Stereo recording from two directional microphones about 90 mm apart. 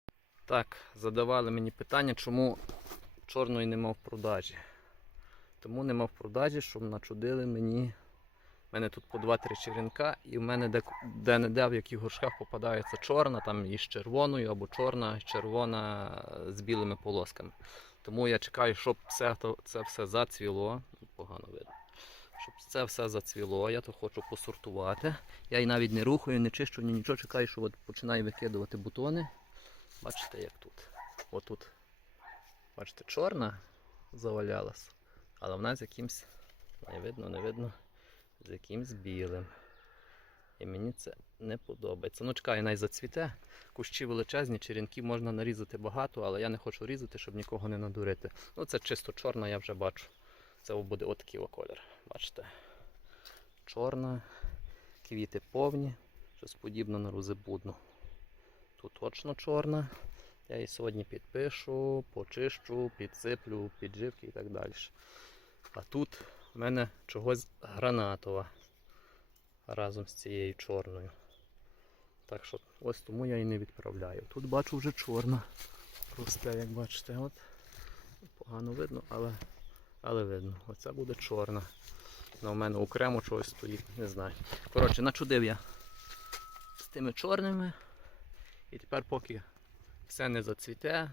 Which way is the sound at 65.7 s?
5° left (ahead or behind).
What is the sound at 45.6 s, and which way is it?
Speech, centre (ahead or behind).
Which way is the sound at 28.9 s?
55° right (ahead or behind).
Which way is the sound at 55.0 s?
20° right (ahead or behind).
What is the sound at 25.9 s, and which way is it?
Speech, 10° right (ahead or behind).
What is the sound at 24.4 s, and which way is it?
Speech, 15° right (ahead or behind).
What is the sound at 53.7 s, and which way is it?
Speech, 10° right (ahead or behind).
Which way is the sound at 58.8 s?
15° right (ahead or behind).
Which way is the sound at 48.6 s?
5° right (ahead or behind).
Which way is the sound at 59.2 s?
25° right (ahead or behind).